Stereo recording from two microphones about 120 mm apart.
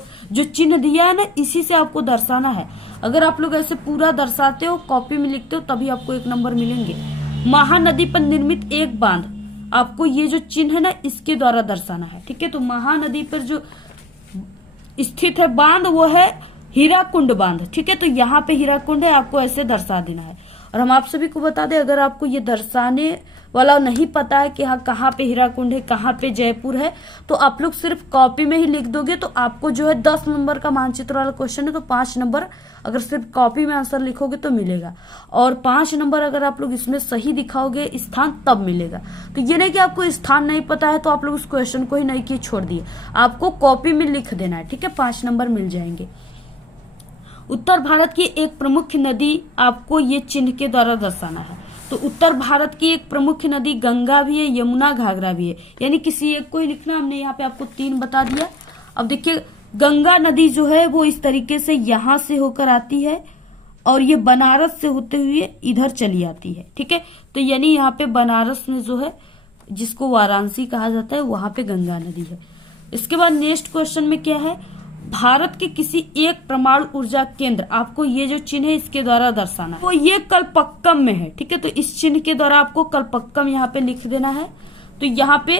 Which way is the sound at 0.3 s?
55° left (ahead or behind).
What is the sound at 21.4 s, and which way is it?
A woman's voice, 30° left (ahead or behind).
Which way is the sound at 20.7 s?
40° left (ahead or behind).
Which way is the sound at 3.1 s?
40° left (ahead or behind).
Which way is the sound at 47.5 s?
60° left (ahead or behind).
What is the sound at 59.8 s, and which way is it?
A woman's voice, 55° left (ahead or behind).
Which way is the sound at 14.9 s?
55° left (ahead or behind).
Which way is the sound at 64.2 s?
90° left.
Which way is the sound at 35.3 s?
45° left (ahead or behind).